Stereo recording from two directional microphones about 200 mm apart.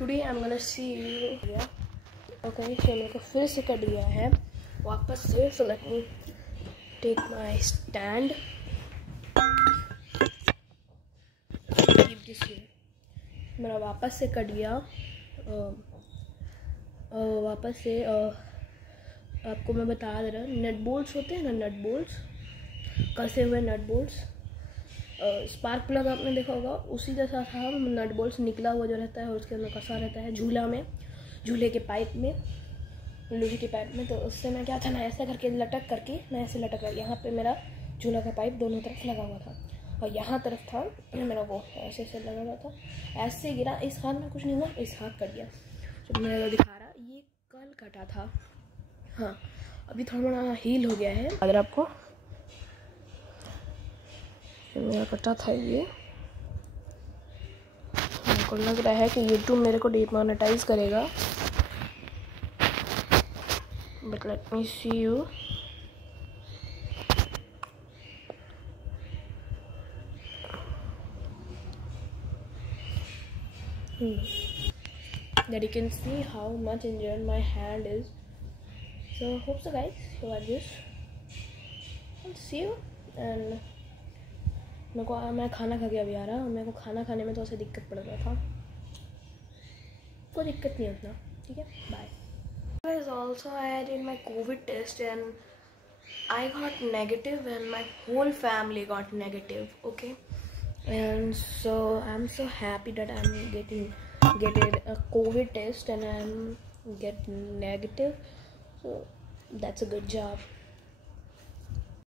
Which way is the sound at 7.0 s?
5° left (ahead or behind).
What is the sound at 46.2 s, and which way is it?
Speech, 5° left (ahead or behind).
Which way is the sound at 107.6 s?
5° left (ahead or behind).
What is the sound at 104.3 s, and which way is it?
Speech, 15° left (ahead or behind).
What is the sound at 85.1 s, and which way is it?
A woman's voice, 5° left (ahead or behind).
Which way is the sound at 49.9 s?
5° left (ahead or behind).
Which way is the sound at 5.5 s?
Centre (ahead or behind).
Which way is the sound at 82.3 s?
5° left (ahead or behind).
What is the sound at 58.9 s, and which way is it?
Speech, 10° left (ahead or behind).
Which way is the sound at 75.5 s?
Centre (ahead or behind).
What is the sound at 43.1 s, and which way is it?
A woman's voice, 5° left (ahead or behind).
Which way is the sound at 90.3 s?
10° left (ahead or behind).